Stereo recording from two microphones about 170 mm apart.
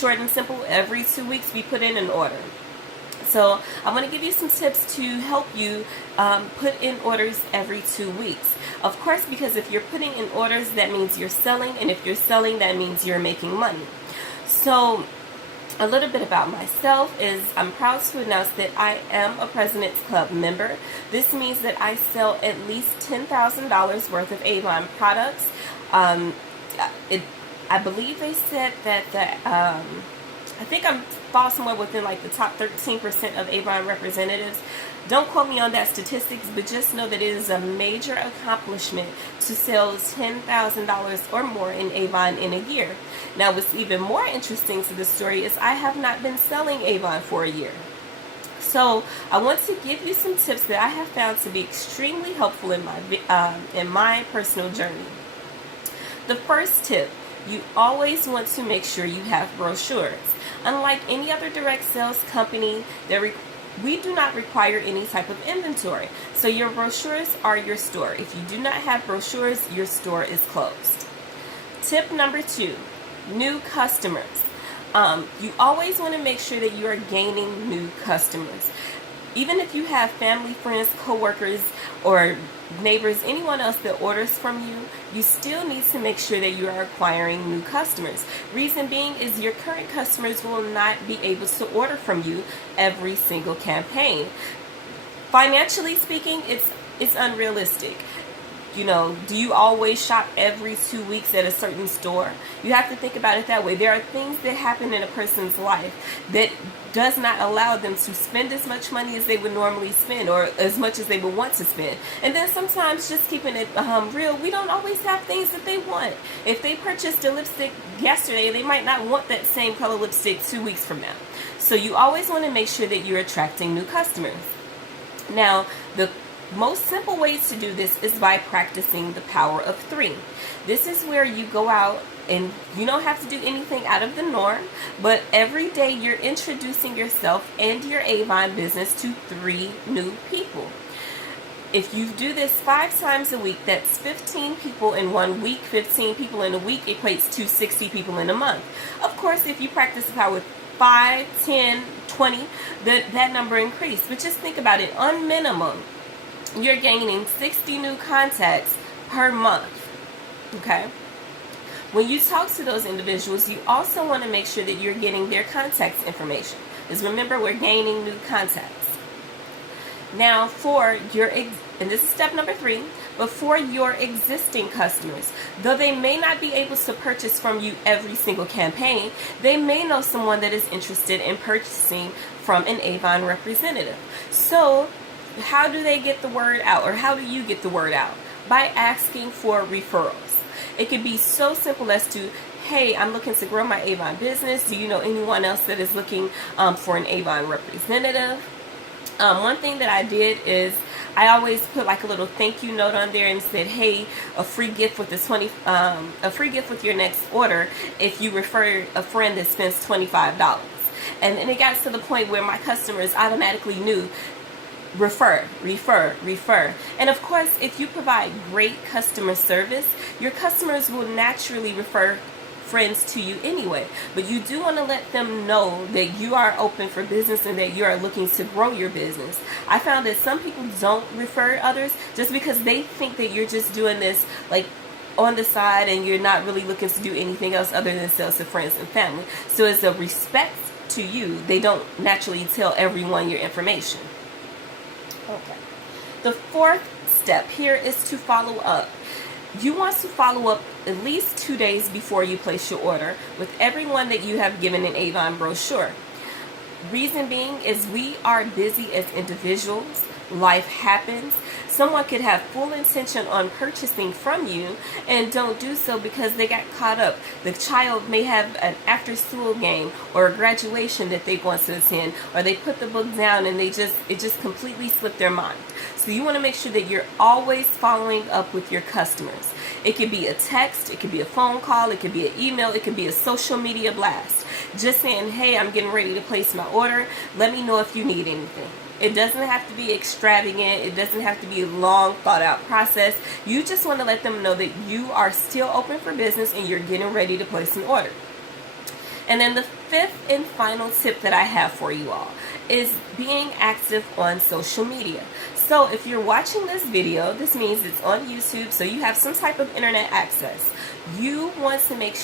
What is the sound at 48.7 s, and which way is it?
A woman's voice, 20° right (ahead or behind).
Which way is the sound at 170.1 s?
20° right (ahead or behind).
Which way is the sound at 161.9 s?
20° right (ahead or behind).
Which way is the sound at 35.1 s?
15° right (ahead or behind).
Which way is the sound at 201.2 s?
20° right (ahead or behind).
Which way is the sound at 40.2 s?
20° right (ahead or behind).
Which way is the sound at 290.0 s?
20° right (ahead or behind).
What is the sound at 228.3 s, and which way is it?
Speech, 20° right (ahead or behind).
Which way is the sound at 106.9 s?
20° right (ahead or behind).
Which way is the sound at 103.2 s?
20° right (ahead or behind).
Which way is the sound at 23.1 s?
20° right (ahead or behind).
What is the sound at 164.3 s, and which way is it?
A woman's voice, 20° right (ahead or behind).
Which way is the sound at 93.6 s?
20° right (ahead or behind).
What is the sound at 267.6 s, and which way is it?
A woman's voice, 15° right (ahead or behind).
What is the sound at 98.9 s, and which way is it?
Speech, 20° right (ahead or behind).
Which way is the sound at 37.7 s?
20° right (ahead or behind).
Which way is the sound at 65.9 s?
25° right (ahead or behind).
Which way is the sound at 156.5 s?
20° right (ahead or behind).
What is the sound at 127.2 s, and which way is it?
A woman's voice, 20° right (ahead or behind).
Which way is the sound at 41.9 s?
20° right (ahead or behind).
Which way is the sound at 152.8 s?
20° right (ahead or behind).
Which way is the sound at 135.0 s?
20° right (ahead or behind).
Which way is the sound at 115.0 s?
20° right (ahead or behind).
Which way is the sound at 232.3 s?
20° right (ahead or behind).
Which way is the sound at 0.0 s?
20° right (ahead or behind).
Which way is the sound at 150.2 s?
20° right (ahead or behind).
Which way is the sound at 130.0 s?
20° right (ahead or behind).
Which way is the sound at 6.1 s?
20° right (ahead or behind).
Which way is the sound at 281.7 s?
20° right (ahead or behind).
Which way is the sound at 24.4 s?
20° right (ahead or behind).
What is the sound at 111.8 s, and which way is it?
A woman's voice, 20° right (ahead or behind).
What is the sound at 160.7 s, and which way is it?
A woman's voice, 20° right (ahead or behind).